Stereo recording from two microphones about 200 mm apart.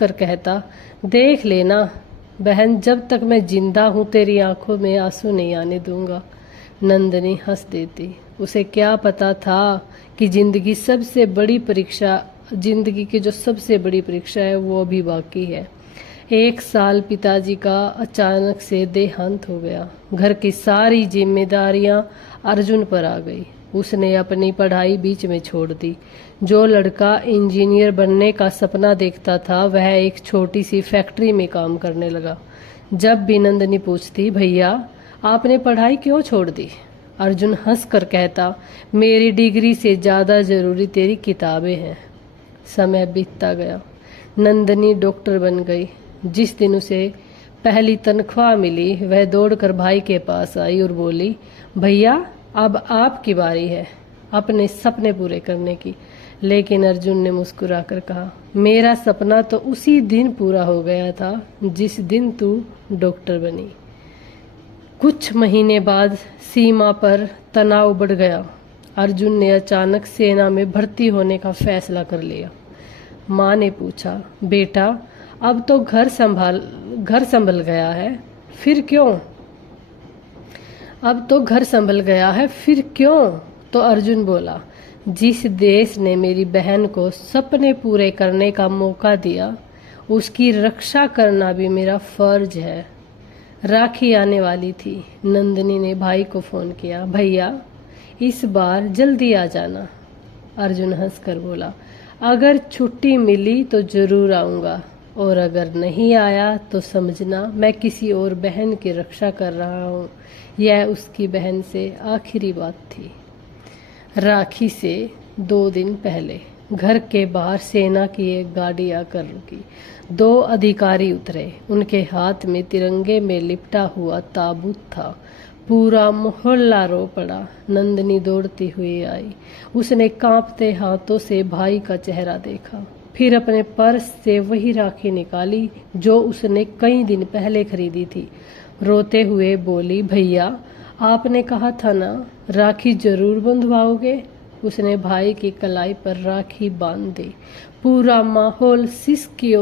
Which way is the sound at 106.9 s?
45° left (ahead or behind).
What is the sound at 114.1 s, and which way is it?
A woman's voice, 55° left (ahead or behind).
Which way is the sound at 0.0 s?
50° left (ahead or behind).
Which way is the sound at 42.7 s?
50° left (ahead or behind).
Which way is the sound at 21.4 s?
50° left (ahead or behind).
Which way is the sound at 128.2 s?
45° left (ahead or behind).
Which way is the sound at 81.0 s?
50° left (ahead or behind).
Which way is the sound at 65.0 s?
50° left (ahead or behind).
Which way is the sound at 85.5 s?
50° left (ahead or behind).